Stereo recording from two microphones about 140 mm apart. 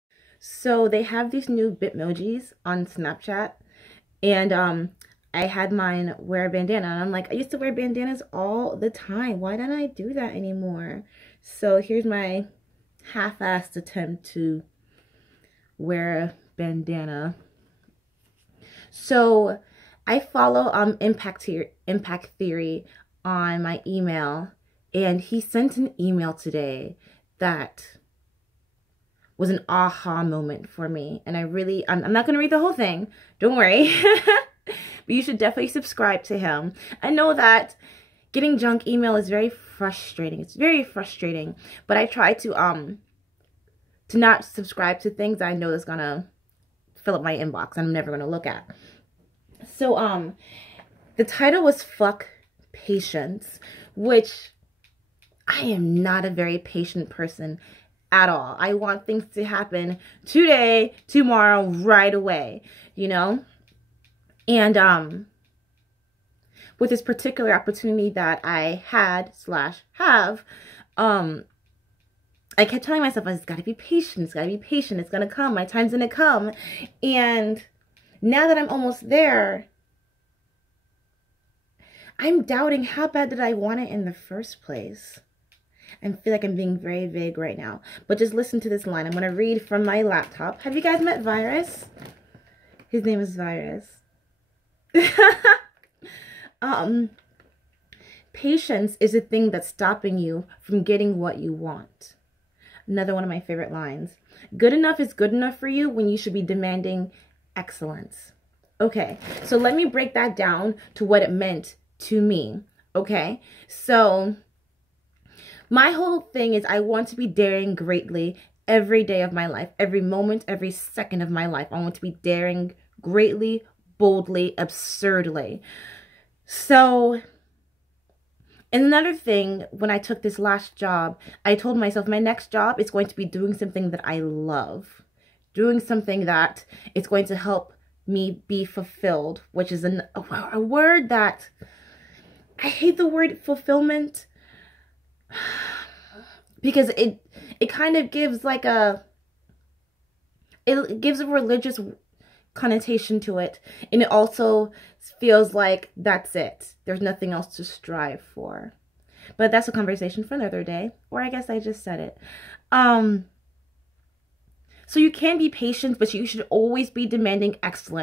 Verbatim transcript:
So they have these new Bitmojis on Snapchat, and um, I had mine wear a bandana, and I'm like, I used to wear bandanas all the time. Why don't I do that anymore? So here's my half-assed attempt to wear a bandana. So I follow um Impact Impact Theory on my email, and he sent an email today that was an aha moment for me. And I really, I'm, I'm not going to read the whole thing, don't worry, but you should definitely subscribe to him. I know that getting junk email is very frustrating. It's very frustrating, but I try to, um, to not subscribe to things I know that's going to fill up my inbox and I'm never going to look at. So, um, the title was Fuck Patience, which I am not a very patient person at all. I want things to happen today, tomorrow, right away, you know? And um, with this particular opportunity that I had slash have, um, I kept telling myself, it's got to be patient, it's got to be patient, it's going to come, my time's going to come. And now that I'm almost there, I'm doubting how bad did I want it in the first place. I feel like I'm being very vague right now. But just listen to this line. I'm going to read from my laptop. Have you guys met Virus? His name is Virus. um, Patience is a thing that's stopping you from getting what you want. Another one of my favorite lines. Good enough is good enough for you when you should be demanding excellence. Okay, so let me break that down to what it meant to me. Okay, so my whole thing is I want to be daring greatly every day of my life, every moment, every second of my life. I want to be daring greatly, boldly, absurdly. So, and another thing, when I took this last job, I told myself my next job is going to be doing something that I love, doing something that is going to help me be fulfilled, which is an, a, a word that, I hate the word fulfillment, because it it kind of gives like a it gives a religious connotation to it, and it also feels like that's it, there's nothing else to strive for. But that's a conversation for another day, or I guess I just said it. Um so you can be patient, but you should always be demanding excellence.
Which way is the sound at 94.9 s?
25° left (ahead or behind).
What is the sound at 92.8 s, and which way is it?
Speech, 20° left (ahead or behind).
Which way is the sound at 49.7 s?
10° left (ahead or behind).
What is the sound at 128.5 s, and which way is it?
A woman's voice, 20° left (ahead or behind).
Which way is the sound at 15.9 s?
15° left (ahead or behind).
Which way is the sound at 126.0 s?
20° left (ahead or behind).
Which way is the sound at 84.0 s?
20° left (ahead or behind).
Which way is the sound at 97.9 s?
20° left (ahead or behind).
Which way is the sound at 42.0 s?
20° left (ahead or behind).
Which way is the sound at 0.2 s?
25° left (ahead or behind).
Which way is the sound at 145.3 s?
20° left (ahead or behind).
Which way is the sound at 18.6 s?
25° left (ahead or behind).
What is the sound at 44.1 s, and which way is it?
A woman's voice, 20° left (ahead or behind).